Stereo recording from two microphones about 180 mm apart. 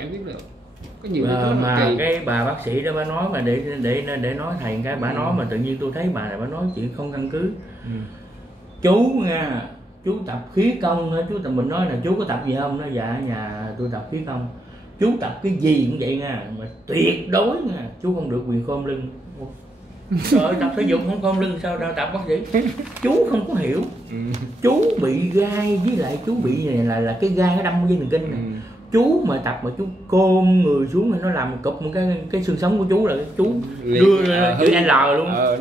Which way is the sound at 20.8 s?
5° right (ahead or behind).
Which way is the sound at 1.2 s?
20° right (ahead or behind).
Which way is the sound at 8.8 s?
20° right (ahead or behind).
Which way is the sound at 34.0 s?
Centre (ahead or behind).